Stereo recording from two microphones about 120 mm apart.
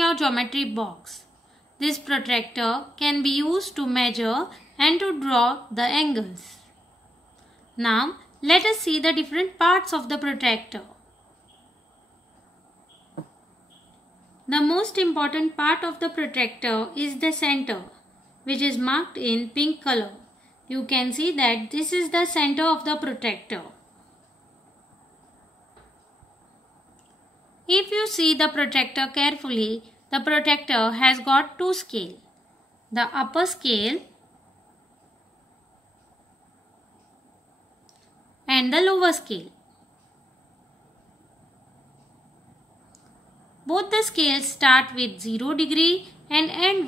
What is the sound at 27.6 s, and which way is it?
A woman's voice, 5° left (ahead or behind).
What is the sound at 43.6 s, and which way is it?
A woman's voice, centre (ahead or behind).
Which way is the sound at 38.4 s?
Centre (ahead or behind).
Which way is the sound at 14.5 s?
5° left (ahead or behind).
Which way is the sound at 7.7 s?
Centre (ahead or behind).